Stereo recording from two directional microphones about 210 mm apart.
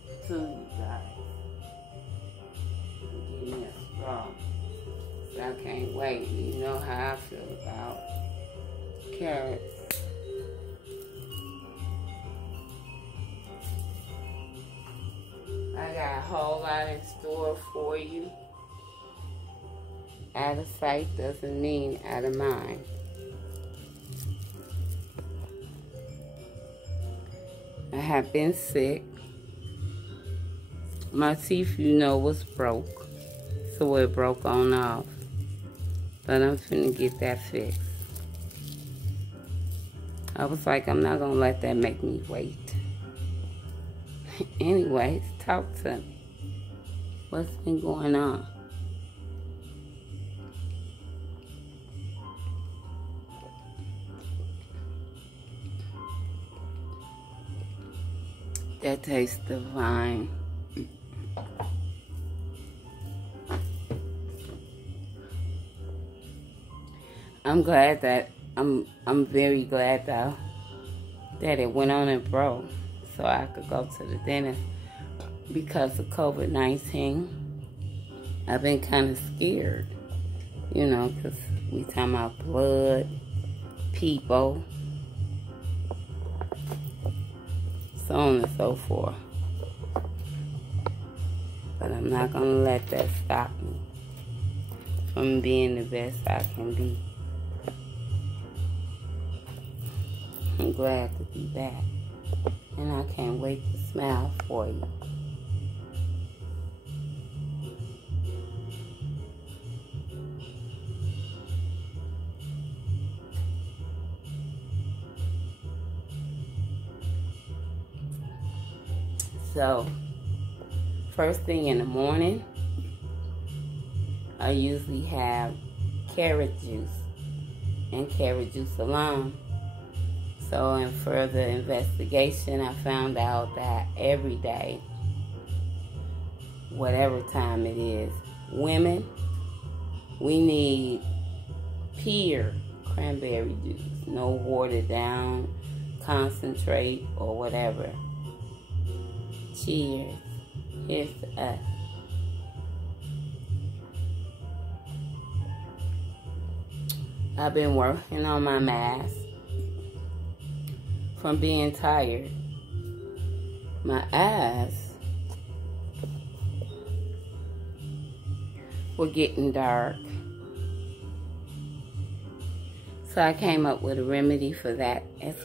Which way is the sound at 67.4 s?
5° right (ahead or behind).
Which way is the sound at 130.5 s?
10° right (ahead or behind).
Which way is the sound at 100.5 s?
10° right (ahead or behind).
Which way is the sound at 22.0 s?
Centre (ahead or behind).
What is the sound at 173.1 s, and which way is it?
A woman's voice, 5° right (ahead or behind).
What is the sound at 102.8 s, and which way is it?
Speech, 15° right (ahead or behind).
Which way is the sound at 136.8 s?
15° right (ahead or behind).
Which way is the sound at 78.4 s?
15° right (ahead or behind).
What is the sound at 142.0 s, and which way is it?
Speech, 10° right (ahead or behind).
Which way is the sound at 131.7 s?
10° right (ahead or behind).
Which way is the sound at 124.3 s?
10° right (ahead or behind).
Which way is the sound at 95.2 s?
5° right (ahead or behind).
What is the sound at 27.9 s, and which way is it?
Speech, centre (ahead or behind).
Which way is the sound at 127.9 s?
10° right (ahead or behind).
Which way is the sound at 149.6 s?
20° right (ahead or behind).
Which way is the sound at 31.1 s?
Centre (ahead or behind).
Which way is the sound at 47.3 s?
5° left (ahead or behind).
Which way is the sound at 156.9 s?
15° right (ahead or behind).